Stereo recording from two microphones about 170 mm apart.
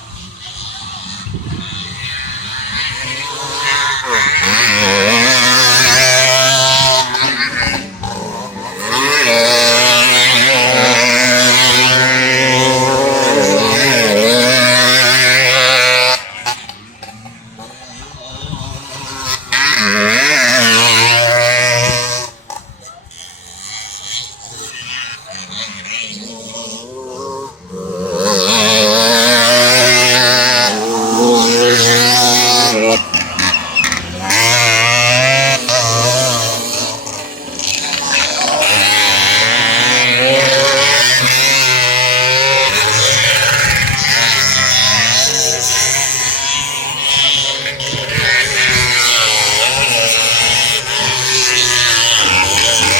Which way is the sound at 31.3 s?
35° right (ahead or behind).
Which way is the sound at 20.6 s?
15° left (ahead or behind).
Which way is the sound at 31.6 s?
60° right (ahead or behind).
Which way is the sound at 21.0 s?
30° left (ahead or behind).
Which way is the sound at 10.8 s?
Centre (ahead or behind).